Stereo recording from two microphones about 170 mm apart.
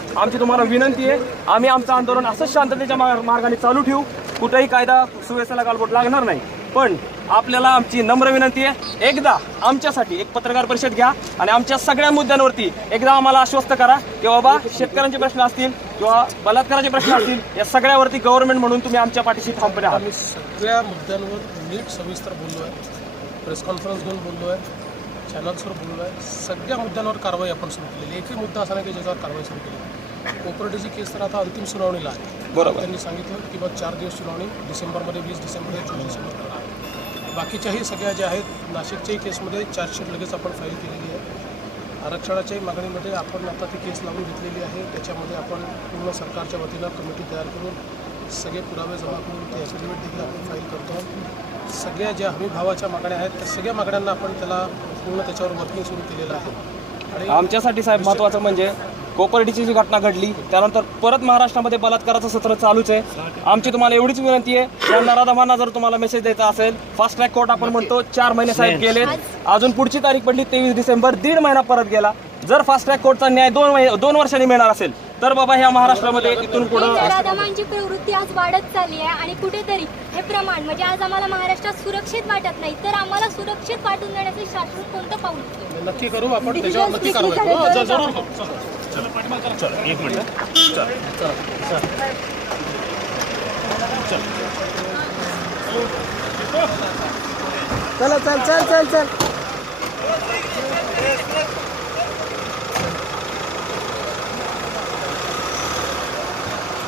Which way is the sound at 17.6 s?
10° right (ahead or behind).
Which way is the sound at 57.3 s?
35° right (ahead or behind).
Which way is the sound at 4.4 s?
15° right (ahead or behind).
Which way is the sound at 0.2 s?
10° right (ahead or behind).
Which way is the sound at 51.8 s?
Centre (ahead or behind).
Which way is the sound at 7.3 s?
10° right (ahead or behind).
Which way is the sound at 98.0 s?
15° left (ahead or behind).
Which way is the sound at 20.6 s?
10° left (ahead or behind).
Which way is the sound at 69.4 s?
20° right (ahead or behind).